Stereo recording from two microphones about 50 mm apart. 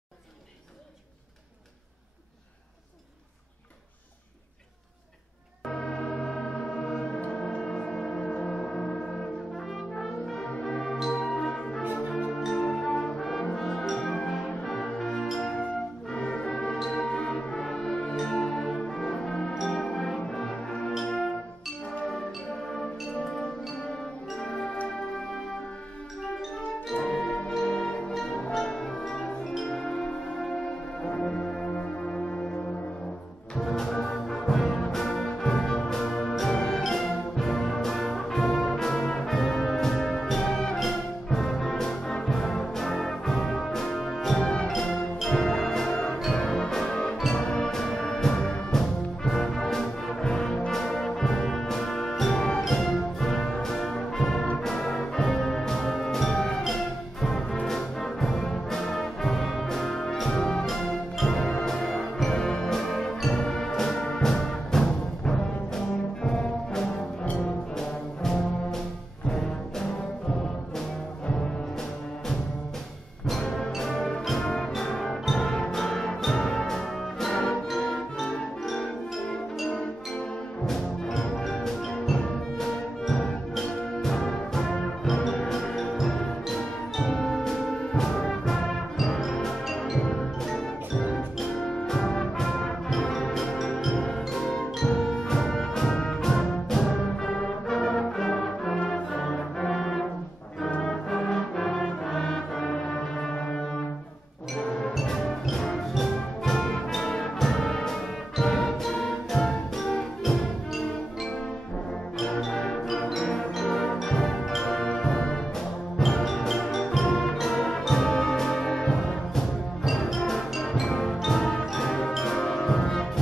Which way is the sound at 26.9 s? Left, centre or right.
Centre.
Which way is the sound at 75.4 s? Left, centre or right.
Centre.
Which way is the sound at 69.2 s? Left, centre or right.
Centre.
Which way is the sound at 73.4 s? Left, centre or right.
Centre.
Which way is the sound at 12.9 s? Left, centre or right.
Centre.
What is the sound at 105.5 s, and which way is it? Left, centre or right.
Music, centre.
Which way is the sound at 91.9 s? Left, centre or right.
Centre.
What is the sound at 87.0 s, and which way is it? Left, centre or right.
Music, centre.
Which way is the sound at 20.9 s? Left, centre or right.
Centre.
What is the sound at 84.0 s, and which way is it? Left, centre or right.
Brass instrument, centre.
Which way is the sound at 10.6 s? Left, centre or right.
Centre.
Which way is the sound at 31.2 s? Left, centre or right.
Left.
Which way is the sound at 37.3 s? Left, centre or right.
Centre.